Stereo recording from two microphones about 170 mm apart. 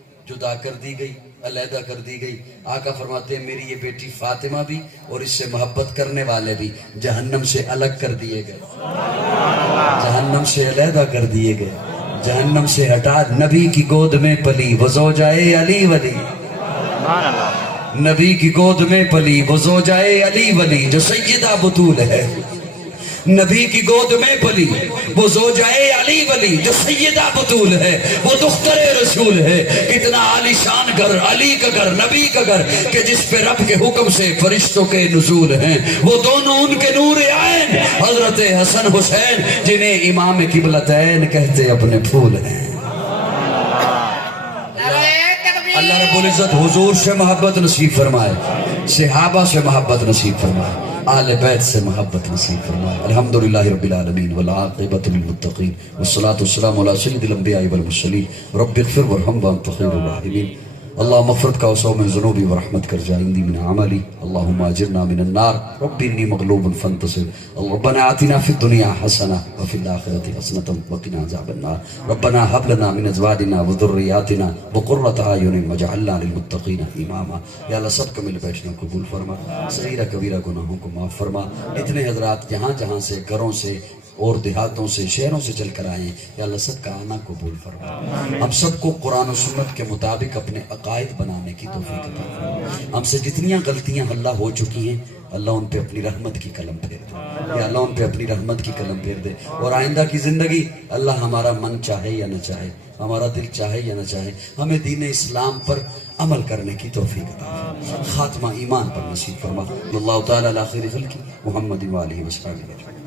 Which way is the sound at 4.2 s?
50° right (ahead or behind).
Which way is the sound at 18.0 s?
50° right (ahead or behind).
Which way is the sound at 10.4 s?
50° right (ahead or behind).